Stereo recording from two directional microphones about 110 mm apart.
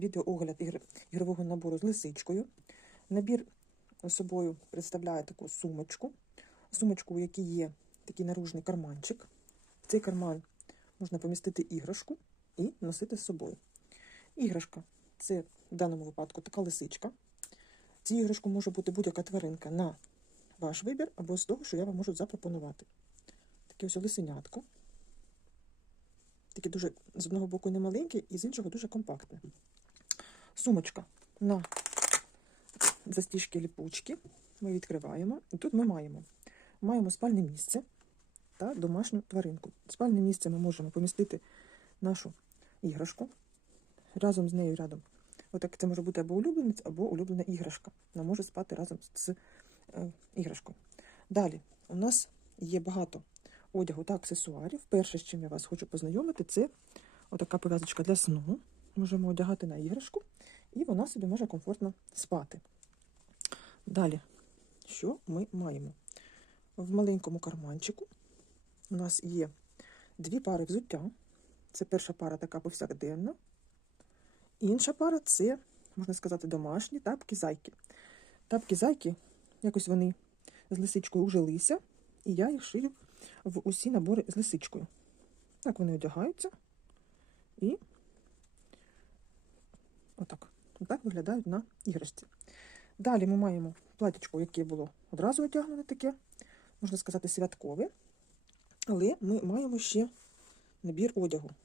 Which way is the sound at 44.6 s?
45° right (ahead or behind).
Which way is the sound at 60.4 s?
35° right (ahead or behind).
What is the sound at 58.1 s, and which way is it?
Speech, 85° right.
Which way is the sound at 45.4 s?
30° right (ahead or behind).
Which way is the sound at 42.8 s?
25° right (ahead or behind).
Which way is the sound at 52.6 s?
65° left (ahead or behind).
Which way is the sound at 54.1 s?
45° right (ahead or behind).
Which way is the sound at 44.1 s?
60° right (ahead or behind).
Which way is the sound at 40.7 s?
90° right.